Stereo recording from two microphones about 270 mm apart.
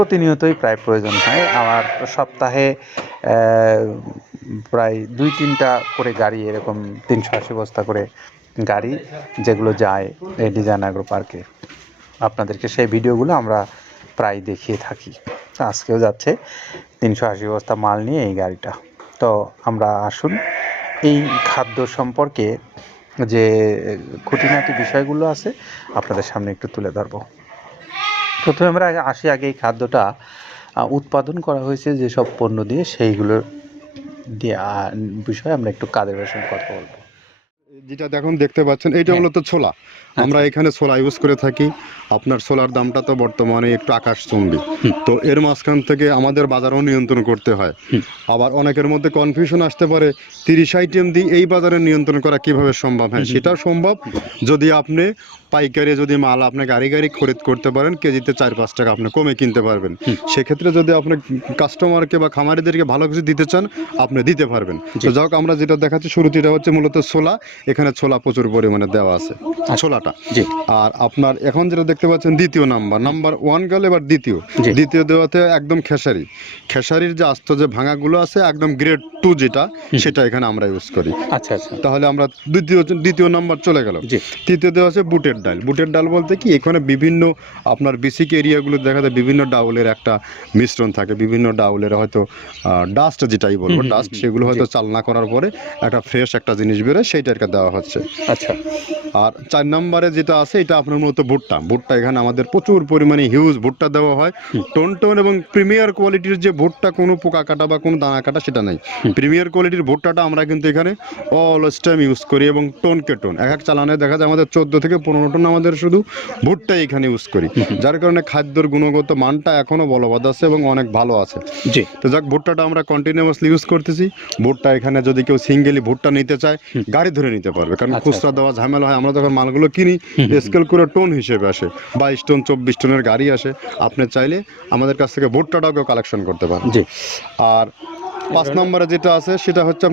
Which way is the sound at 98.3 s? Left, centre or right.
Centre.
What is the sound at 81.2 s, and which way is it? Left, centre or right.
Speech, centre.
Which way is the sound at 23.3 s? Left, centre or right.
Centre.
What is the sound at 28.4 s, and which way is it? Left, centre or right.
Speech, centre.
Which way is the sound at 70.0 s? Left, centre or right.
Right.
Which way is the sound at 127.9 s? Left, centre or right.
Centre.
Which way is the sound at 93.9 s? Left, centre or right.
Right.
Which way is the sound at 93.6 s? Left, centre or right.
Centre.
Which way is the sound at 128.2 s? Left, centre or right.
Right.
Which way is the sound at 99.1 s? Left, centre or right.
Right.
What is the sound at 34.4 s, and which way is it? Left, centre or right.
Speech, centre.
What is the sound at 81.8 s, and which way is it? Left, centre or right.
Speech, right.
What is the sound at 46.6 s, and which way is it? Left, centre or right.
A man's voice, right.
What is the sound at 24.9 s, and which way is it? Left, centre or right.
Speech, centre.